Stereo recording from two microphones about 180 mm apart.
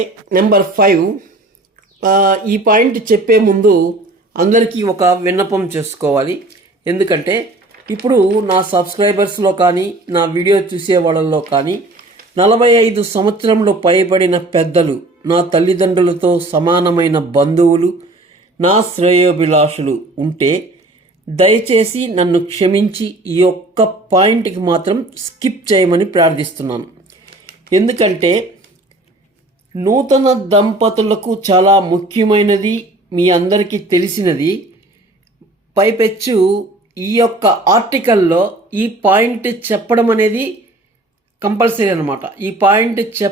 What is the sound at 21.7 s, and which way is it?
Speech, 35° right (ahead or behind).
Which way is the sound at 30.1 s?
35° right (ahead or behind).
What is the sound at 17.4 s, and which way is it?
Speech, 40° right (ahead or behind).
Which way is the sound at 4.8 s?
20° right (ahead or behind).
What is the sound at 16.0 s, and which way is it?
Speech, 30° right (ahead or behind).